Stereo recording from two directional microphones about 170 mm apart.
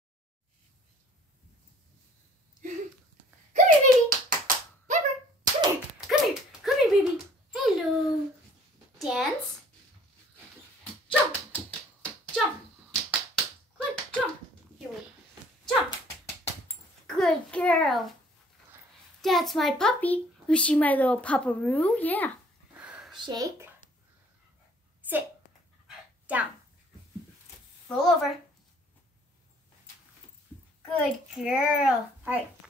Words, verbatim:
Come here, baby. Pepper, come here. Come here. Come here, baby. Hello. Dance. Jump. Jump. Good, jump. Here we jump. Good girl. That's my puppy. You see my little pupperoo? Yeah. Shake. Sit. Down. Roll over. Good girl. All right.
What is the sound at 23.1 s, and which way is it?
Speech, 25° right (ahead or behind).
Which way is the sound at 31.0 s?
Centre (ahead or behind).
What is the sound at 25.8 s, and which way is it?
Dog, 5° right (ahead or behind).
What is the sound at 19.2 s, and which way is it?
A child's voice, centre (ahead or behind).